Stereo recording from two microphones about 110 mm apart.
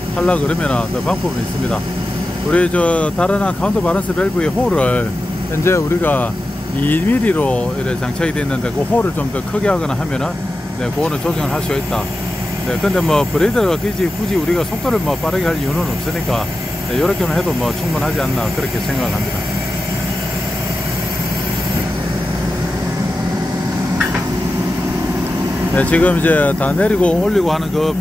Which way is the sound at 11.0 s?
5° left (ahead or behind).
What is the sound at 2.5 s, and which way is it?
Speech, 10° left (ahead or behind).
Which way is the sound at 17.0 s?
5° left (ahead or behind).